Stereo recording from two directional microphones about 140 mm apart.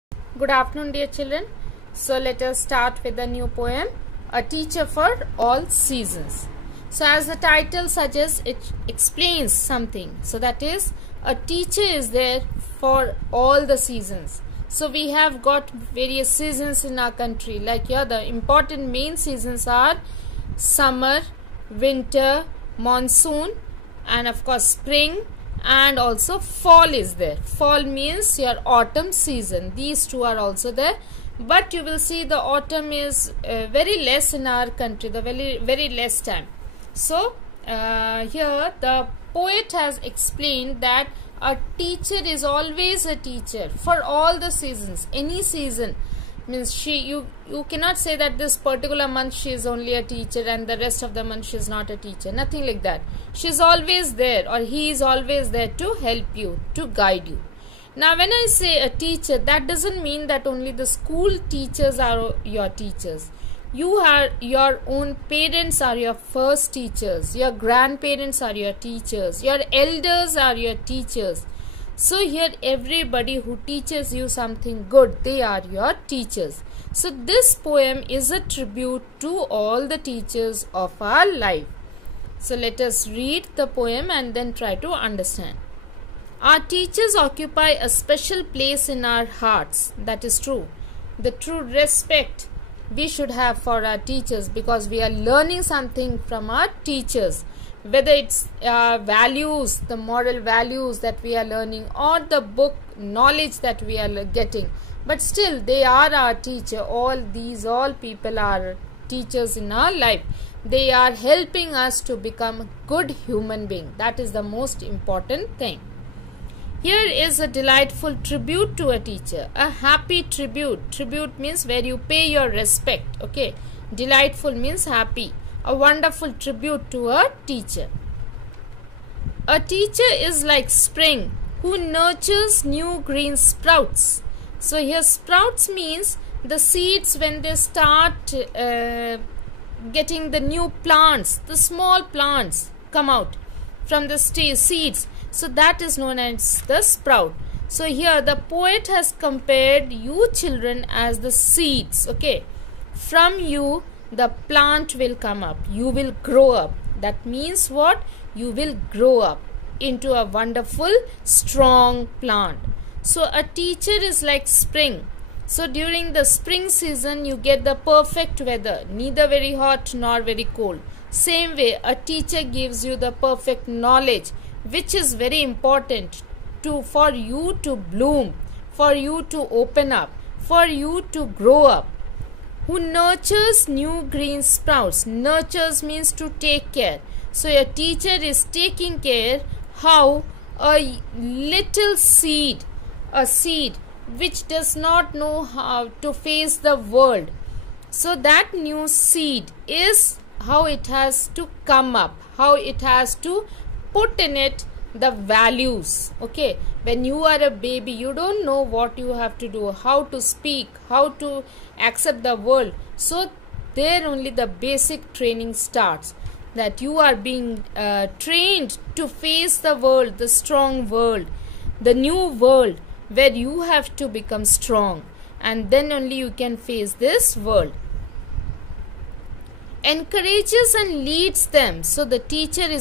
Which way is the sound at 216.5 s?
60° left (ahead or behind).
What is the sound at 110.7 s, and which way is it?
A woman's voice, 35° left (ahead or behind).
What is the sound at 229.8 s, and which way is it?
A woman's voice, 55° left (ahead or behind).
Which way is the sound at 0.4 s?
10° left (ahead or behind).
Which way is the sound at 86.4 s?
65° left (ahead or behind).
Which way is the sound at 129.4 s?
50° left (ahead or behind).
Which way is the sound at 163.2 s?
55° left (ahead or behind).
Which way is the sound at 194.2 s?
45° left (ahead or behind).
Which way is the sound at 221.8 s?
50° left (ahead or behind).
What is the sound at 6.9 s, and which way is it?
A woman's voice, 25° left (ahead or behind).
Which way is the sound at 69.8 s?
40° left (ahead or behind).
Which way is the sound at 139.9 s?
50° left (ahead or behind).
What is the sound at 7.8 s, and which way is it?
A woman's voice, 40° left (ahead or behind).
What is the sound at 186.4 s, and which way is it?
A woman's voice, 65° left (ahead or behind).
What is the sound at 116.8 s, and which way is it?
A woman's voice, 60° left (ahead or behind).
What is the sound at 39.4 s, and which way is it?
A woman's voice, 35° left (ahead or behind).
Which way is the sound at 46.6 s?
35° left (ahead or behind).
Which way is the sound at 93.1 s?
30° left (ahead or behind).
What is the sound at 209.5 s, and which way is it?
A woman's voice, 45° left (ahead or behind).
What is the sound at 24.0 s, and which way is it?
A woman's voice, 45° left (ahead or behind).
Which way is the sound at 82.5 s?
45° left (ahead or behind).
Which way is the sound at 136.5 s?
45° left (ahead or behind).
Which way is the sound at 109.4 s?
40° left (ahead or behind).